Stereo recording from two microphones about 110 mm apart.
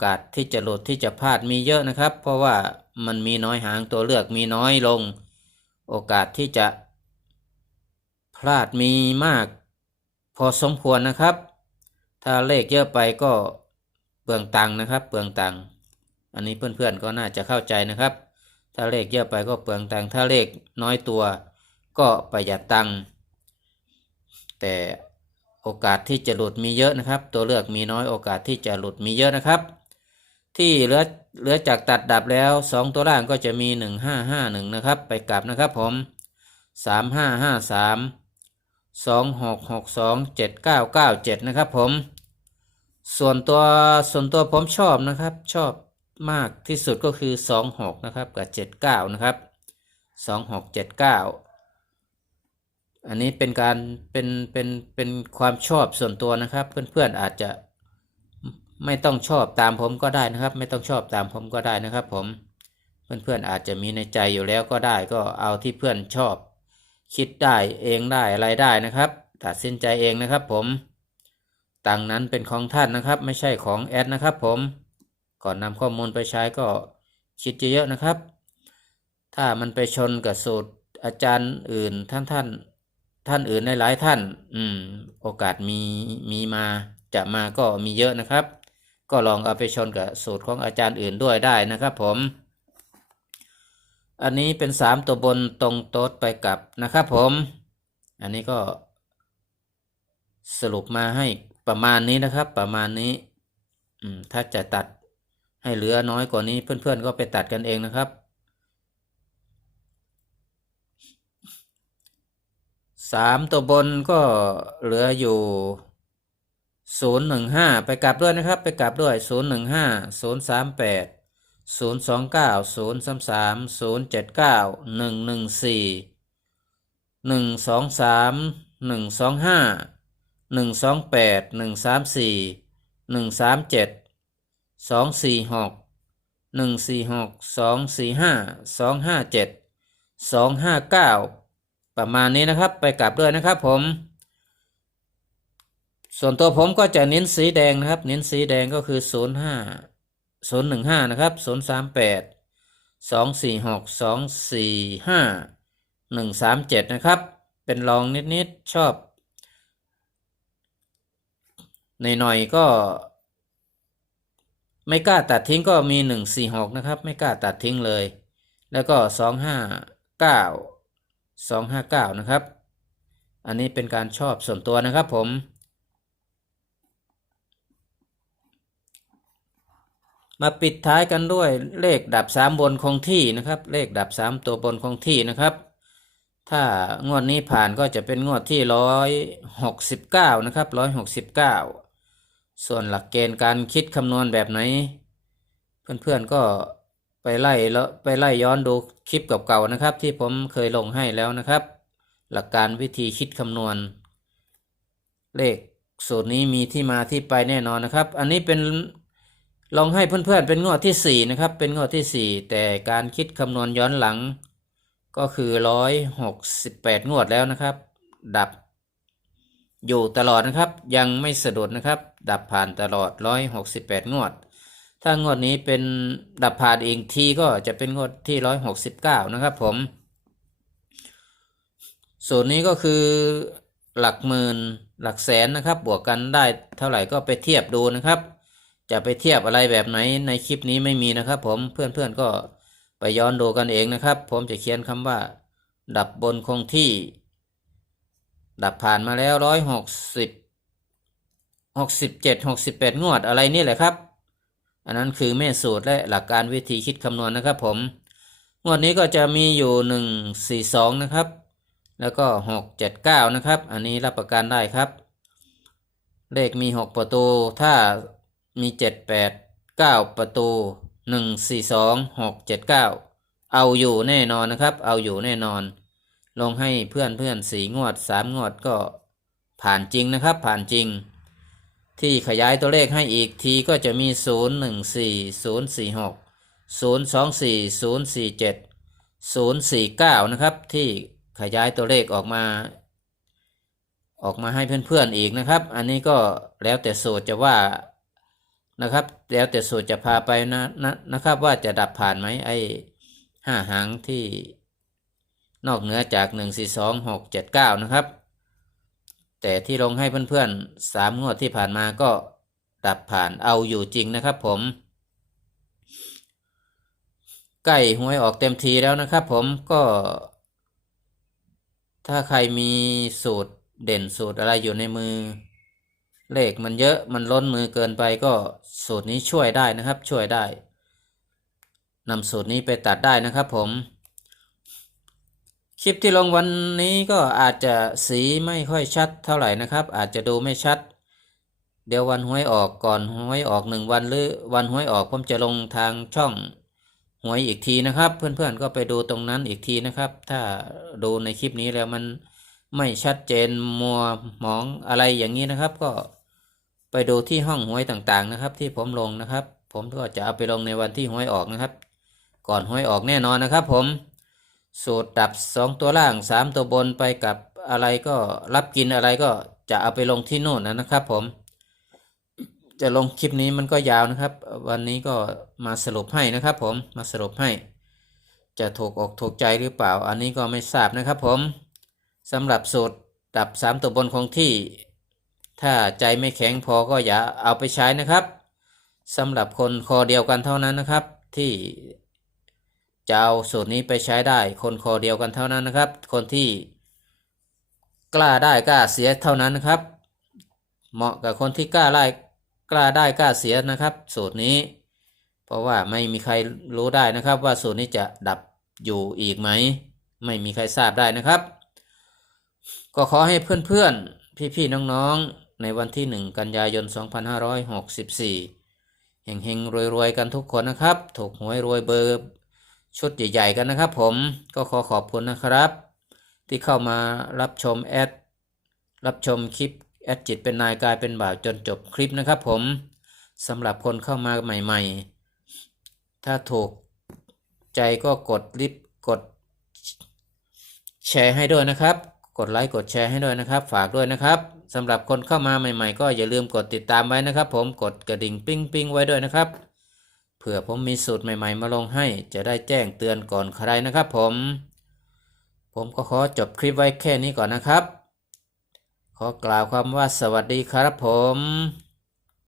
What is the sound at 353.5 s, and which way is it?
Speech, 10° left (ahead or behind).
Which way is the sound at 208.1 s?
20° left (ahead or behind).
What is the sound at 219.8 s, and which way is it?
Speech, 20° left (ahead or behind).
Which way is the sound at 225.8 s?
10° left (ahead or behind).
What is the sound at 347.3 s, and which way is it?
Speech, 25° left (ahead or behind).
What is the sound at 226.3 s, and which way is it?
Speech, 25° left (ahead or behind).